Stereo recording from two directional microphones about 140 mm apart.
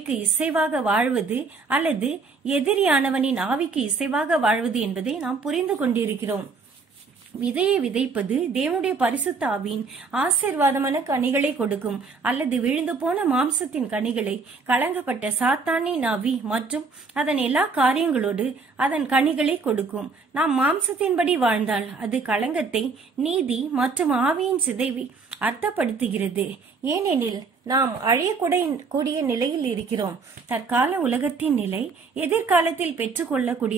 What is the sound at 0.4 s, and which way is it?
A woman's voice, 10° right (ahead or behind).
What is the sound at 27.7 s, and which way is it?
Speech, 25° right (ahead or behind).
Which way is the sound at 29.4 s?
35° right (ahead or behind).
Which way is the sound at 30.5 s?
15° right (ahead or behind).